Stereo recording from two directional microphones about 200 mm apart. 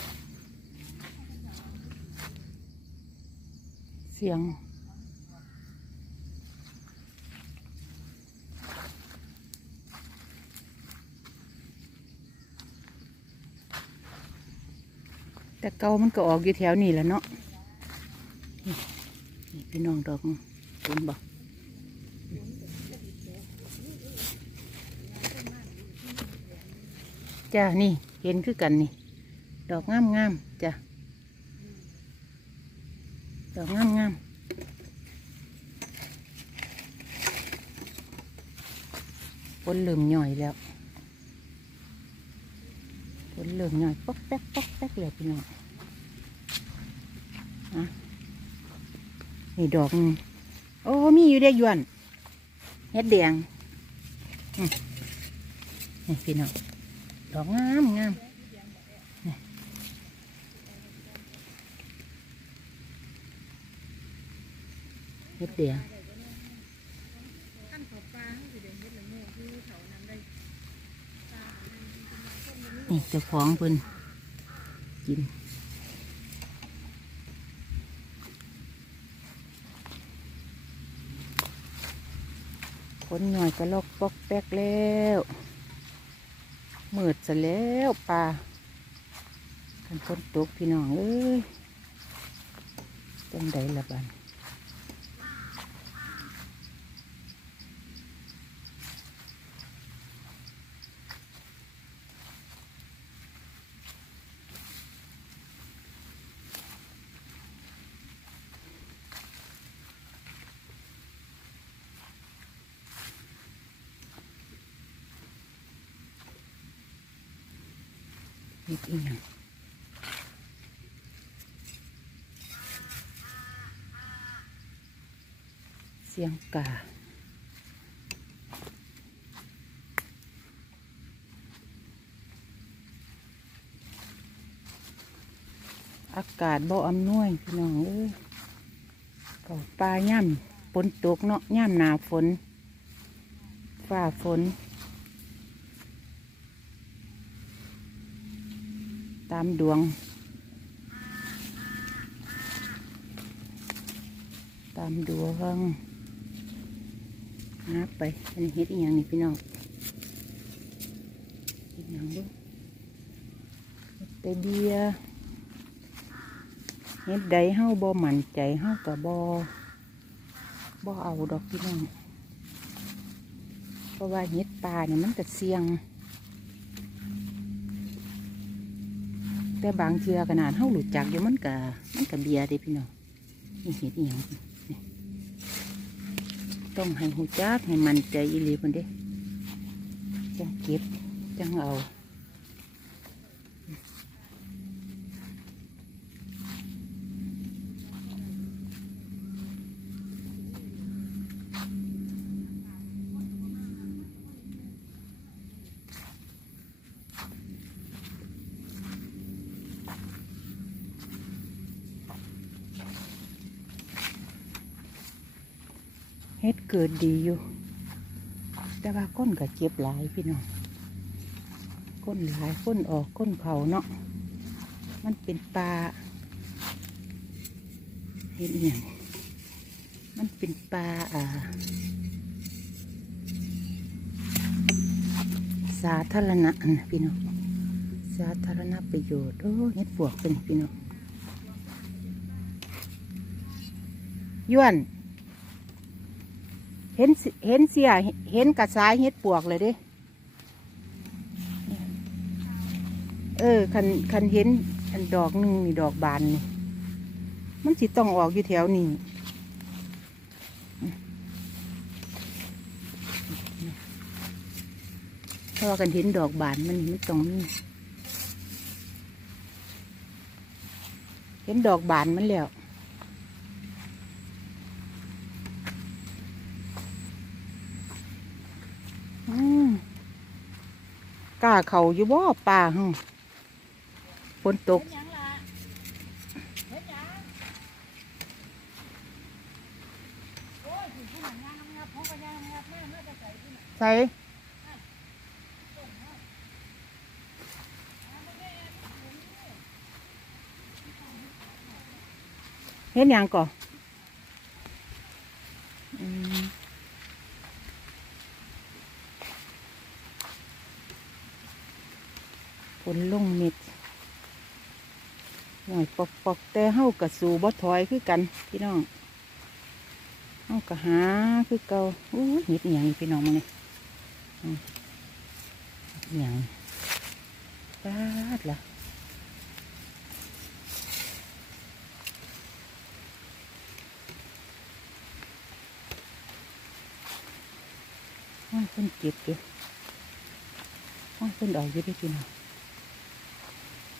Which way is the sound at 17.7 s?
15° right (ahead or behind).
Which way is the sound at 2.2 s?
20° right (ahead or behind).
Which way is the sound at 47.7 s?
15° right (ahead or behind).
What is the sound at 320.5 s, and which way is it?
Speech, 5° left (ahead or behind).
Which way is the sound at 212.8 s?
15° right (ahead or behind).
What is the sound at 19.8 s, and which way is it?
Speech, centre (ahead or behind).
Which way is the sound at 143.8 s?
5° left (ahead or behind).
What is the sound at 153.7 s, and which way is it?
Horse, 15° right (ahead or behind).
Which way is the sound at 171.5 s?
20° right (ahead or behind).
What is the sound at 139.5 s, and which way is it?
Speech, 5° left (ahead or behind).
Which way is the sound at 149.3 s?
Centre (ahead or behind).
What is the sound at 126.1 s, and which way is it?
Speech, 5° left (ahead or behind).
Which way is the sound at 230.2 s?
Centre (ahead or behind).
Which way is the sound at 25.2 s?
50° right (ahead or behind).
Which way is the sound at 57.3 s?
10° right (ahead or behind).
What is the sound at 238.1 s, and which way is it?
A woman's voice, 10° right (ahead or behind).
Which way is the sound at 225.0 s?
Centre (ahead or behind).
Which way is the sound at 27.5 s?
5° left (ahead or behind).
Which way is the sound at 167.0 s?
5° left (ahead or behind).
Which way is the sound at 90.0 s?
10° right (ahead or behind).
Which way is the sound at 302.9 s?
10° left (ahead or behind).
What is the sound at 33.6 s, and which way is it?
Speech, 10° left (ahead or behind).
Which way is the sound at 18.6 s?
25° right (ahead or behind).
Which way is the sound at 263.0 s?
30° right (ahead or behind).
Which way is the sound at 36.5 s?
40° right (ahead or behind).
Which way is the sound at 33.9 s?
10° right (ahead or behind).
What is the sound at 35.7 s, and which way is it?
Dishes, 55° right (ahead or behind).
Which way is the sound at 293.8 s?
Centre (ahead or behind).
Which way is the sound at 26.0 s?
Centre (ahead or behind).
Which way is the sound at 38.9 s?
15° right (ahead or behind).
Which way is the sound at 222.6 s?
Centre (ahead or behind).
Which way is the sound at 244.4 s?
5° right (ahead or behind).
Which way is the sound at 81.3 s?
15° right (ahead or behind).